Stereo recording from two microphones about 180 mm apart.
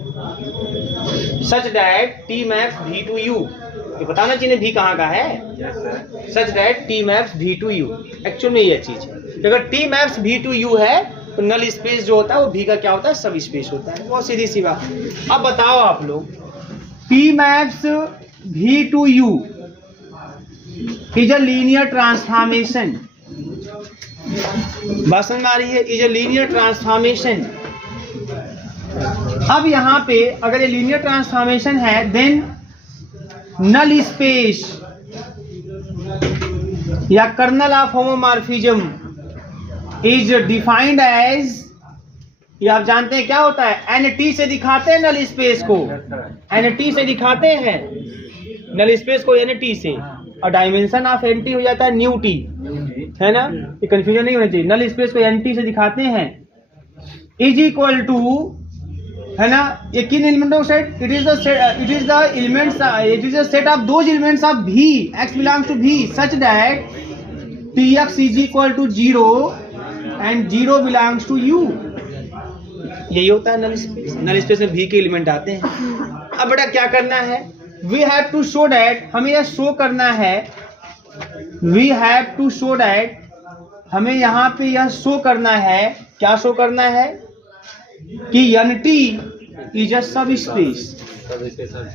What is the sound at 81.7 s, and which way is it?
Speech, 15° right (ahead or behind).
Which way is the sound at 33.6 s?
10° right (ahead or behind).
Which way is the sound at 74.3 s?
55° right (ahead or behind).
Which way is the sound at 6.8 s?
30° left (ahead or behind).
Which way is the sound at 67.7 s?
15° right (ahead or behind).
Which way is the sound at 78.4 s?
15° right (ahead or behind).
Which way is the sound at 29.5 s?
10° right (ahead or behind).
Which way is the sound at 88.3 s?
25° right (ahead or behind).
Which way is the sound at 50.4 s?
25° right (ahead or behind).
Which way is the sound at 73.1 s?
45° right (ahead or behind).